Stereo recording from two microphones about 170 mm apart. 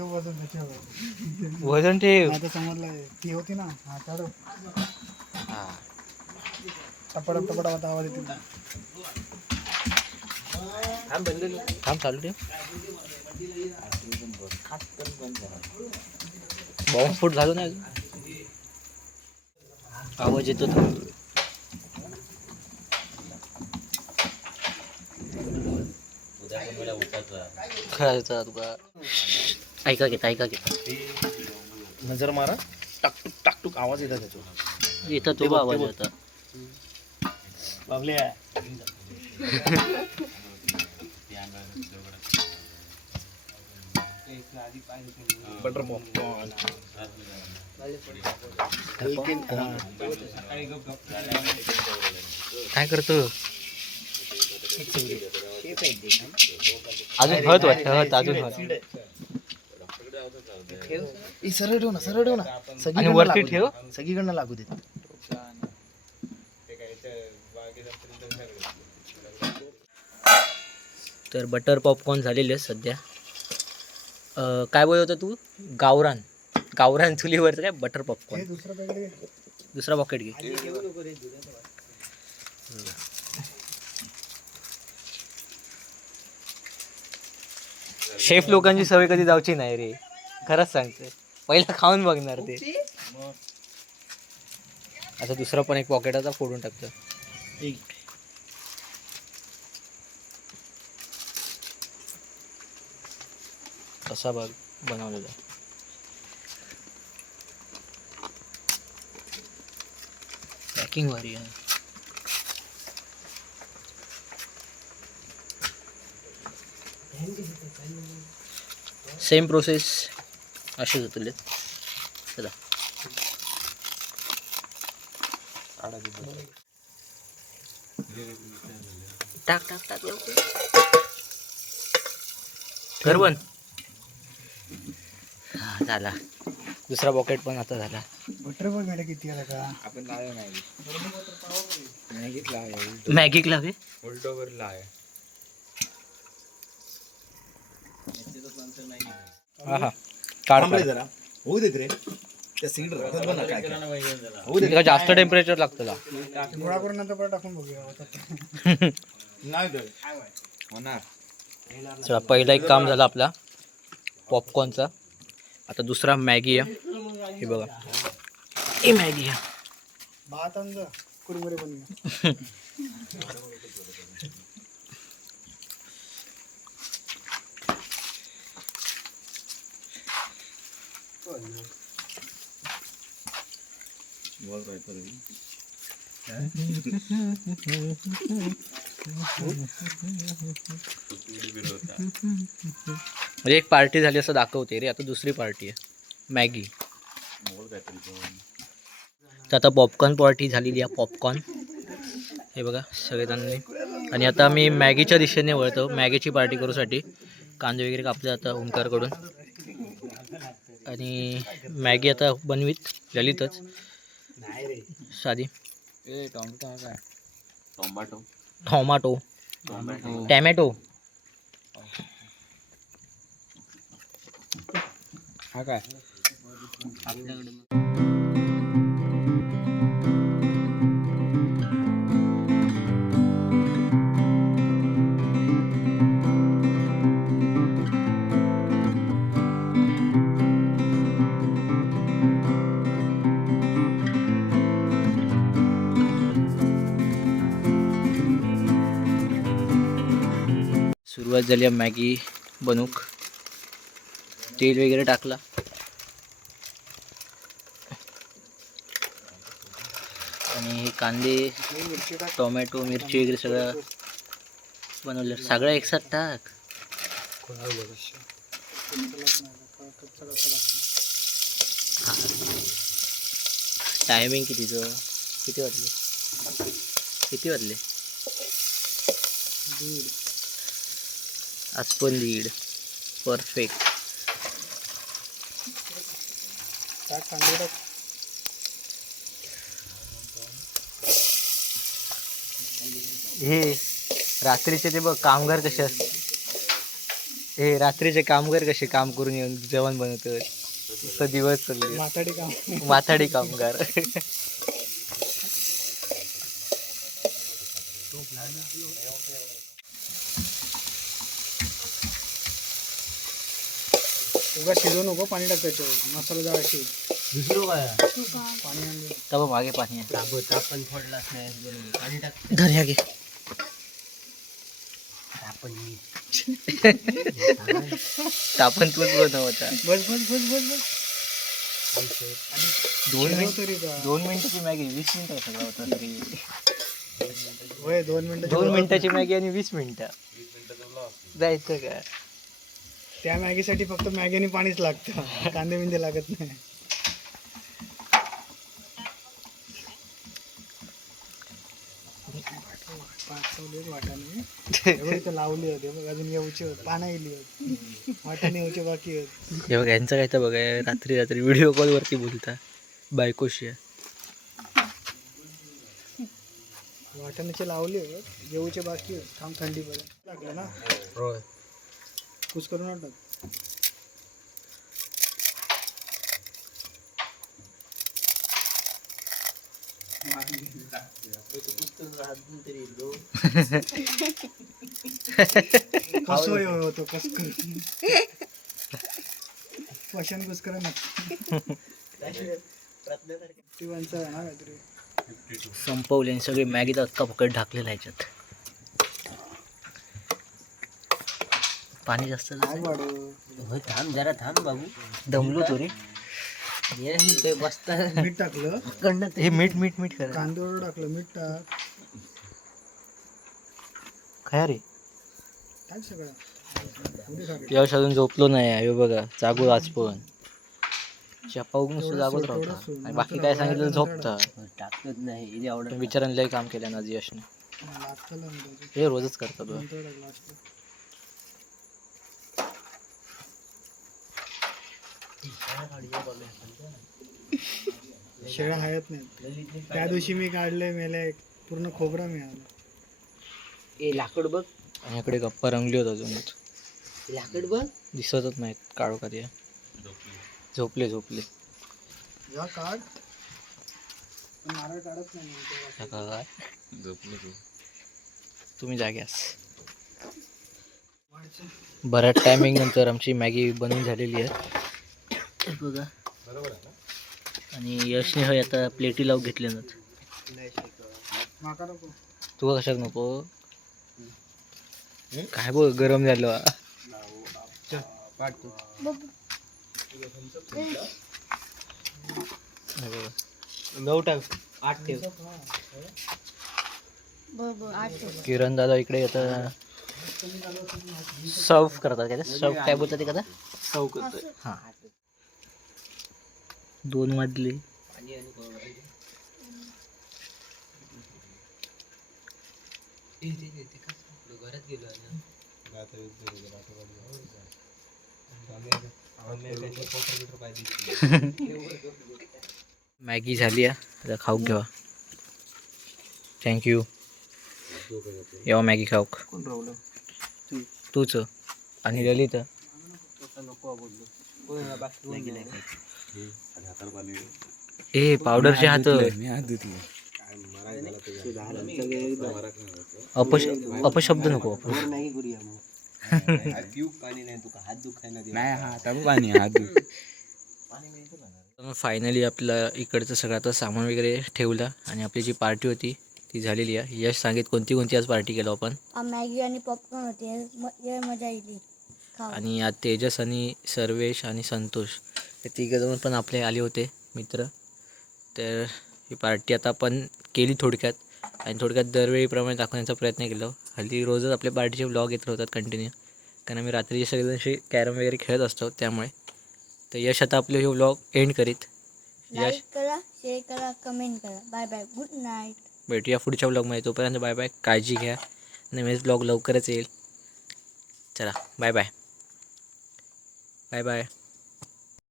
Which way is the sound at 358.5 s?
60° right (ahead or behind).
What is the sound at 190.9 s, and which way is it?
Speech, 40° right (ahead or behind).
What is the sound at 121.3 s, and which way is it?
Mechanisms, 40° right (ahead or behind).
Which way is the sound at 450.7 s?
Centre (ahead or behind).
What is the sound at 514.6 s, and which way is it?
Speech, 5° right (ahead or behind).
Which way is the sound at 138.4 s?
35° right (ahead or behind).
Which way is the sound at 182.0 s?
5° left (ahead or behind).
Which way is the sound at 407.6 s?
5° right (ahead or behind).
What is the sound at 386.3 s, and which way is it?
Speech, 55° right (ahead or behind).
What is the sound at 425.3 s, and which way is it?
A man's voice, 10° right (ahead or behind).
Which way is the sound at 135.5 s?
Centre (ahead or behind).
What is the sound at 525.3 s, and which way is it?
Cricket, 30° right (ahead or behind).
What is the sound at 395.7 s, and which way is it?
Speech, 10° left (ahead or behind).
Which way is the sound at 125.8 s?
25° right (ahead or behind).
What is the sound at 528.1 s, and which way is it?
Speech, centre (ahead or behind).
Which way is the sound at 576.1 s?
Centre (ahead or behind).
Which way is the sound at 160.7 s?
70° right (ahead or behind).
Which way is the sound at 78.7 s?
40° right (ahead or behind).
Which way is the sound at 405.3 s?
15° right (ahead or behind).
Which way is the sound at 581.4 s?
Centre (ahead or behind).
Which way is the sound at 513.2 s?
Centre (ahead or behind).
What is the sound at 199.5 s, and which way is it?
Speech, centre (ahead or behind).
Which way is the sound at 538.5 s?
75° right (ahead or behind).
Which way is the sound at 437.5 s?
55° right (ahead or behind).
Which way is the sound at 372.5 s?
45° right (ahead or behind).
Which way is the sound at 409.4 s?
5° right (ahead or behind).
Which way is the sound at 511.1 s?
10° right (ahead or behind).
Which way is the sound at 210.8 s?
Centre (ahead or behind).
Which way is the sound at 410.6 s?
45° right (ahead or behind).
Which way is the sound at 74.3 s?
Centre (ahead or behind).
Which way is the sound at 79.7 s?
Centre (ahead or behind).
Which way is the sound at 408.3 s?
60° right (ahead or behind).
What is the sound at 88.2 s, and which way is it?
Speech, 5° right (ahead or behind).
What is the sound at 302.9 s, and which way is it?
Speech, centre (ahead or behind).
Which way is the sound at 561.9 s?
Centre (ahead or behind).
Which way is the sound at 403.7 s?
35° left (ahead or behind).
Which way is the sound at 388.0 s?
60° right (ahead or behind).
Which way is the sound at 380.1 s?
30° right (ahead or behind).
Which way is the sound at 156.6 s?
50° right (ahead or behind).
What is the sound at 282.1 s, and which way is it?
Speech, centre (ahead or behind).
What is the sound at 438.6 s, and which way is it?
Speech, 70° right (ahead or behind).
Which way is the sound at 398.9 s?
35° right (ahead or behind).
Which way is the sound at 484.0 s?
40° right (ahead or behind).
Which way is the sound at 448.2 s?
5° right (ahead or behind).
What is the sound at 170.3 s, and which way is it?
Speech, 40° right (ahead or behind).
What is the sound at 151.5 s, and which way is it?
Speech, 50° left (ahead or behind).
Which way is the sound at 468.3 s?
Centre (ahead or behind).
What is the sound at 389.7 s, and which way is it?
Pigeon, 55° right (ahead or behind).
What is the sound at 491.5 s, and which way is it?
Speech, 5° right (ahead or behind).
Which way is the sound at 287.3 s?
15° right (ahead or behind).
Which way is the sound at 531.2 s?
5° right (ahead or behind).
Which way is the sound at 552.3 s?
Centre (ahead or behind).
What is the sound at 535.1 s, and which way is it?
Speech, 15° right (ahead or behind).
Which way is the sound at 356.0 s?
60° right (ahead or behind).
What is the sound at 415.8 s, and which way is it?
Cricket, 65° right (ahead or behind).